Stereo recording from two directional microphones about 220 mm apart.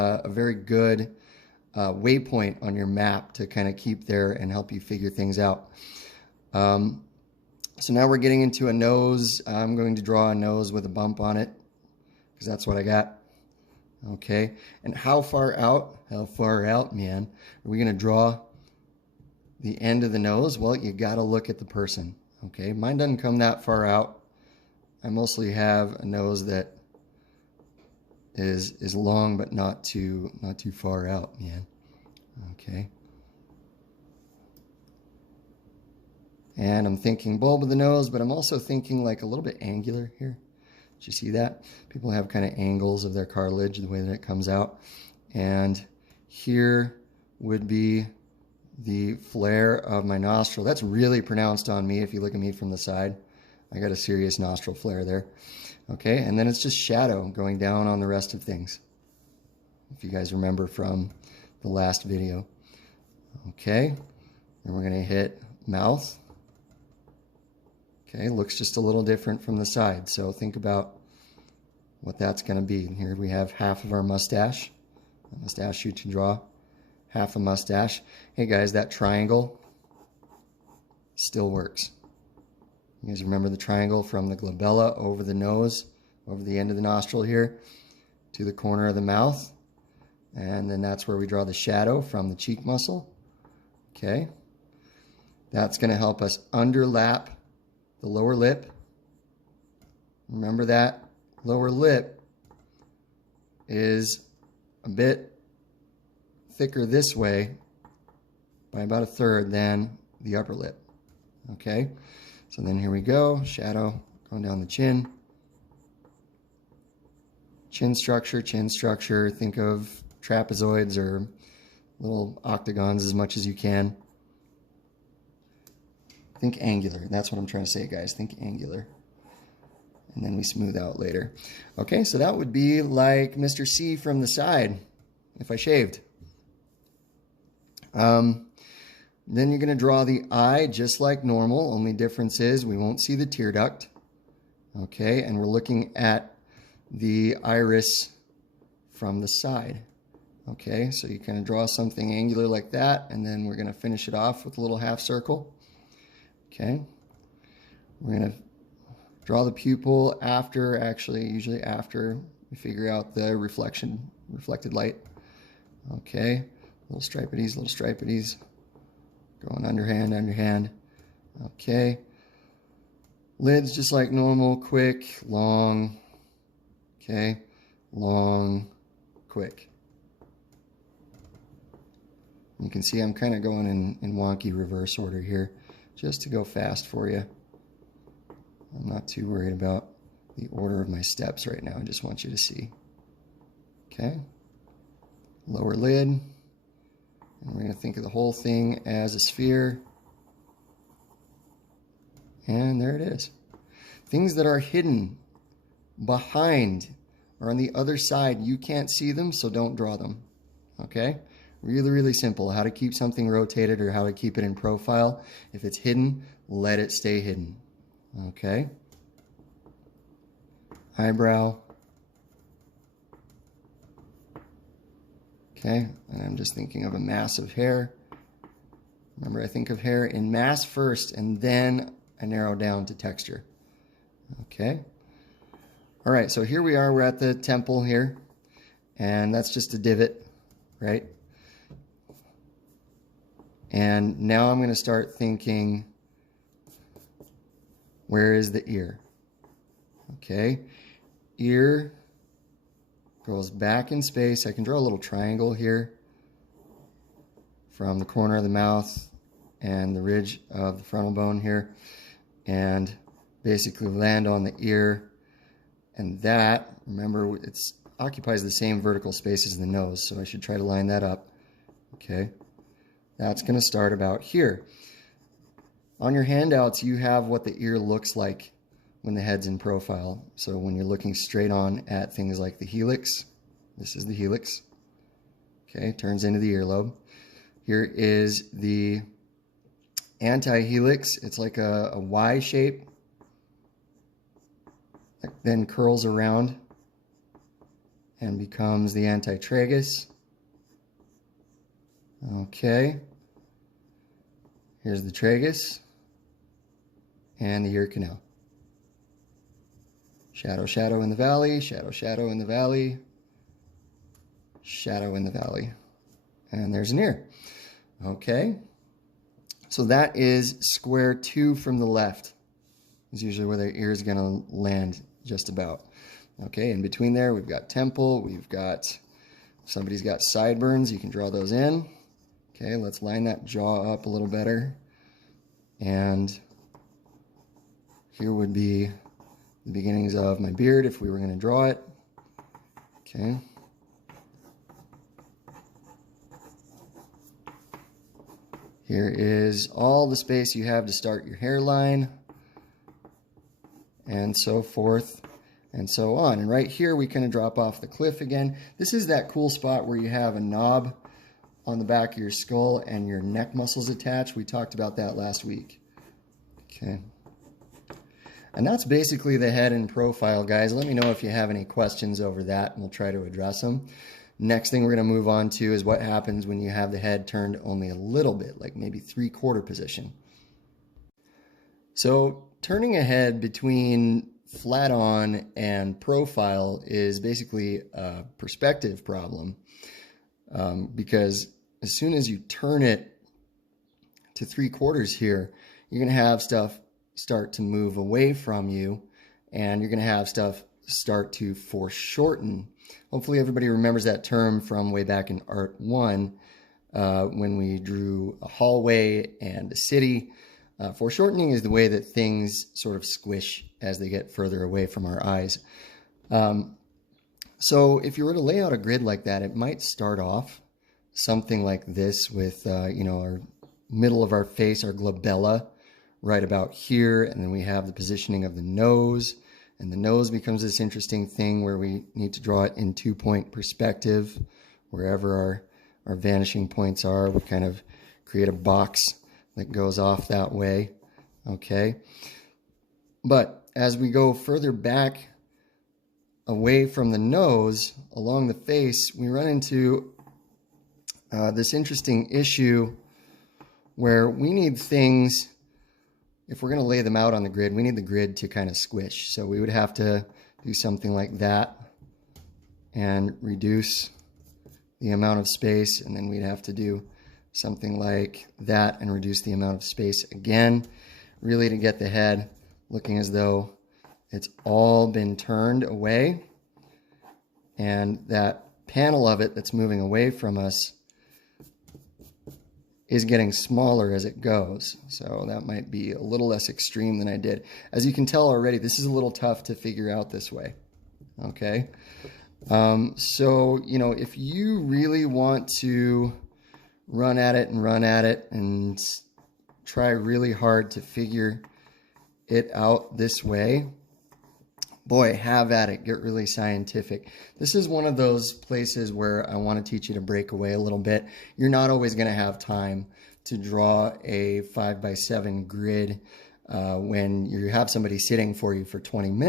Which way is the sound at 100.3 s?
45° left (ahead or behind).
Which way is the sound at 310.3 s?
40° left (ahead or behind).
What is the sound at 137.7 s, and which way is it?
Speech, 45° left (ahead or behind).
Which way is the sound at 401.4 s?
40° left (ahead or behind).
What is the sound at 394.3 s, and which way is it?
Speech, 40° left (ahead or behind).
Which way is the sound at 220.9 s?
45° left (ahead or behind).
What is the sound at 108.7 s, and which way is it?
Speech, 45° left (ahead or behind).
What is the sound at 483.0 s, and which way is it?
Speech, 40° left (ahead or behind).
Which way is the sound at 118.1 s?
45° left (ahead or behind).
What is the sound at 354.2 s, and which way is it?
Speech, 40° left (ahead or behind).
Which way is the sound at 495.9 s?
45° left (ahead or behind).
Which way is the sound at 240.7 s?
45° left (ahead or behind).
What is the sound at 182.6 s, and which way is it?
Speech, 40° left (ahead or behind).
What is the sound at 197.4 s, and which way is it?
Speech, 40° left (ahead or behind).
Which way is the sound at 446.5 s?
45° left (ahead or behind).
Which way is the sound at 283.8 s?
40° left (ahead or behind).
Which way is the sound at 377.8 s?
40° left (ahead or behind).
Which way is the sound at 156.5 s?
40° left (ahead or behind).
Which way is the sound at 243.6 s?
45° left (ahead or behind).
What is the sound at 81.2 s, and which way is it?
Speech, 45° left (ahead or behind).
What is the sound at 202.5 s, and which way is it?
Speech, 40° left (ahead or behind).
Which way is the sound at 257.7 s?
40° left (ahead or behind).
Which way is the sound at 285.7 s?
45° left (ahead or behind).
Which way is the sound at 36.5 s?
45° left (ahead or behind).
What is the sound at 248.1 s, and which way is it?
Speech, 45° left (ahead or behind).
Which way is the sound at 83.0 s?
45° left (ahead or behind).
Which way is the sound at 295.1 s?
40° left (ahead or behind).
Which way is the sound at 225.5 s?
45° left (ahead or behind).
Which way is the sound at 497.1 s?
45° left (ahead or behind).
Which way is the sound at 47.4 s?
45° left (ahead or behind).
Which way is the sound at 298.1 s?
40° left (ahead or behind).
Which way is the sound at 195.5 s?
40° left (ahead or behind).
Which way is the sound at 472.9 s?
40° left (ahead or behind).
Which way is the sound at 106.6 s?
45° left (ahead or behind).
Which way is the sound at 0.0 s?
45° left (ahead or behind).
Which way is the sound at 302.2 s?
40° left (ahead or behind).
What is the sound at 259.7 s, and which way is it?
Speech, 40° left (ahead or behind).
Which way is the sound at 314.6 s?
40° left (ahead or behind).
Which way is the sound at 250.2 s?
45° left (ahead or behind).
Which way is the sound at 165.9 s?
45° left (ahead or behind).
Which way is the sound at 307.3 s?
40° left (ahead or behind).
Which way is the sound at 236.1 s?
45° left (ahead or behind).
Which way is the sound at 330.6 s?
40° left (ahead or behind).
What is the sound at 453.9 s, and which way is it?
Speech, 45° left (ahead or behind).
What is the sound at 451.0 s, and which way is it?
Speech, 40° left (ahead or behind).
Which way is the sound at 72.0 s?
45° left (ahead or behind).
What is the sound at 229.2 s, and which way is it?
Speech, 45° left (ahead or behind).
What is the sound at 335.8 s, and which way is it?
Speech, 40° left (ahead or behind).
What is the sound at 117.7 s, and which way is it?
Speech, 45° left (ahead or behind).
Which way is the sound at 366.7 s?
40° left (ahead or behind).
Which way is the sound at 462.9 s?
45° left (ahead or behind).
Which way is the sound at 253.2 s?
40° left (ahead or behind).